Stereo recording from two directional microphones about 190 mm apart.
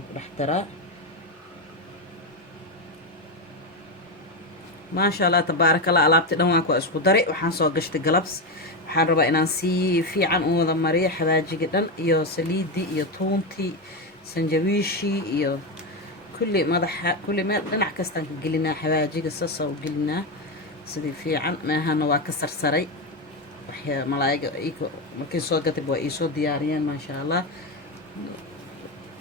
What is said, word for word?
باحتراق. ما شاء الله تبارك الله. alaabti dhan waan ku isku daray. waxaan soo gashtay galabs. waxaan rabaa inaan si fiican u wada mariyo xawaajiga dhan iyo saliidi iyo toonti sanjabiishi iyo kulli madaxa kulli meel dhinac kastaan ka gelinaa xawaajiga sasa u gelinaa sidii fiican. maahana waa ka sarsaray waxya malaayiga markii soo gatay waa ii soo diyaariyeen ma sha Allah.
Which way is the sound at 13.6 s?
55° left (ahead or behind).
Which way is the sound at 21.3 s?
55° left (ahead or behind).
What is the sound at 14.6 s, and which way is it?
A woman's voice, 55° left (ahead or behind).